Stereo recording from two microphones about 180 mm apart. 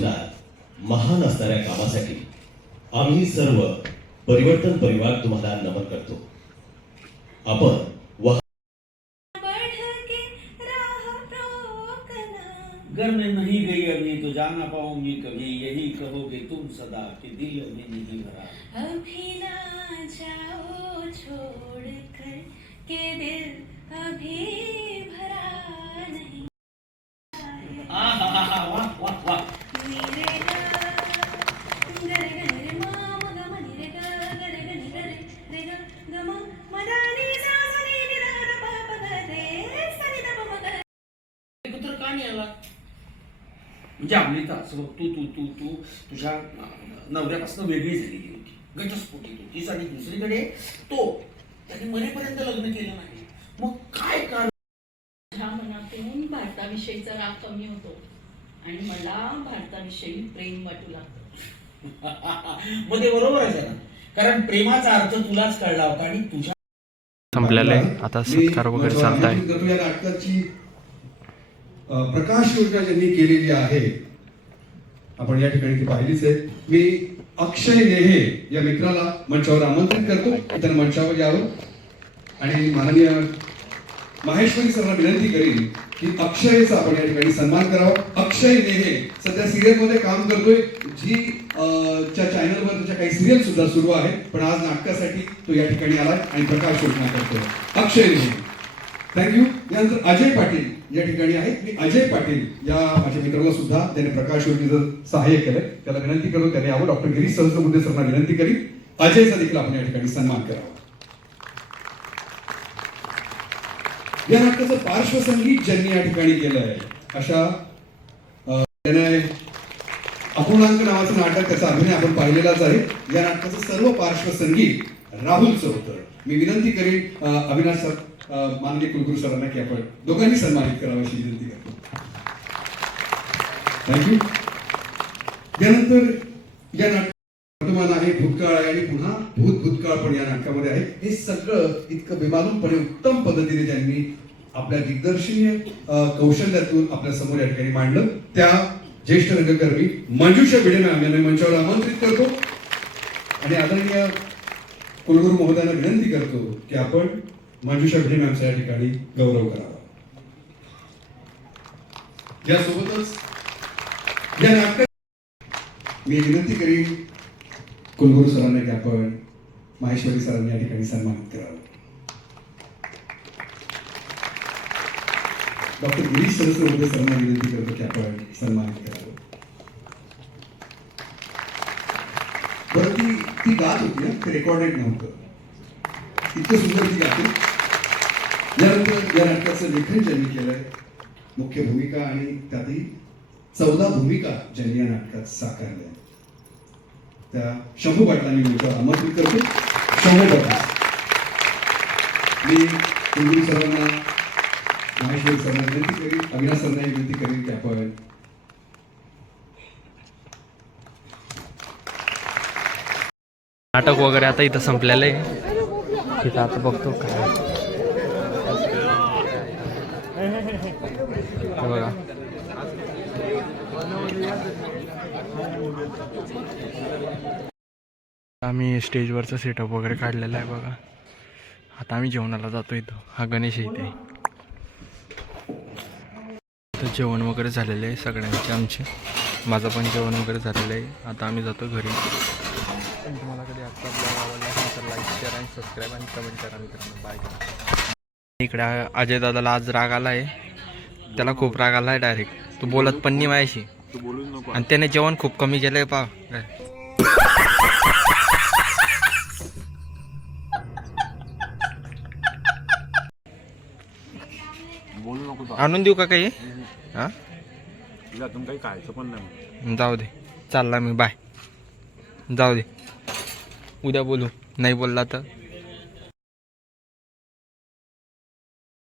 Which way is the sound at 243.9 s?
10° left (ahead or behind).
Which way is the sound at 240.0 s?
15° left (ahead or behind).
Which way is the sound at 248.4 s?
10° left (ahead or behind).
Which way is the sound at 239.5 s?
5° left (ahead or behind).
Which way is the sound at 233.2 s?
25° left (ahead or behind).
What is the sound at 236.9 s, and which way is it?
Speech, centre (ahead or behind).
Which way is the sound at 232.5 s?
10° left (ahead or behind).